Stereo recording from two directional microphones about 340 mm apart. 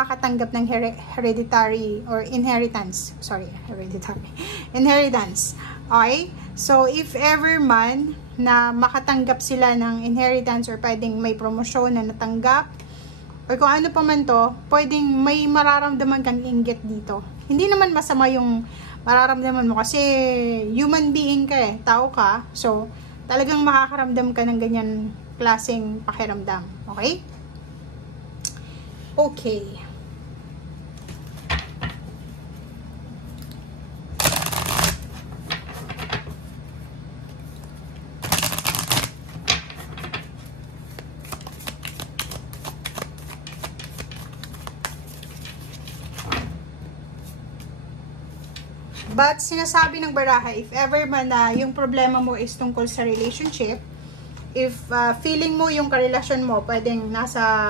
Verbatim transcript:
Makatanggap ng her hereditary or inheritance. Sorry, hereditary. Inheritance. Okay? So, if ever man na makatanggap sila ng inheritance or pwedeng may promosyon na natanggap or kung ano pa man to, pwedeng may mararamdaman kang inggit dito. Hindi naman masama yung mararamdaman mo kasi human being ka eh, tao ka. So, talagang makakaramdam ka ng ganyan klaseng pakiramdam. Okay? Okay. But, sinasabi ng baraha, if ever man na yung problema mo is tungkol sa relationship, if uh, feeling mo yung karelasyon mo, pwedeng nasa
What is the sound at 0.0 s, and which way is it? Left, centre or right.
A woman's voice, centre.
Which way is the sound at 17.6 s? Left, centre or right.
Centre.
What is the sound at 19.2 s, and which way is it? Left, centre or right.
Speech, centre.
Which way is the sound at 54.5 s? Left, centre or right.
Centre.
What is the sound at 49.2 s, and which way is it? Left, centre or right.
A woman's voice, centre.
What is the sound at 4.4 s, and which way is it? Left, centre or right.
A woman's voice, centre.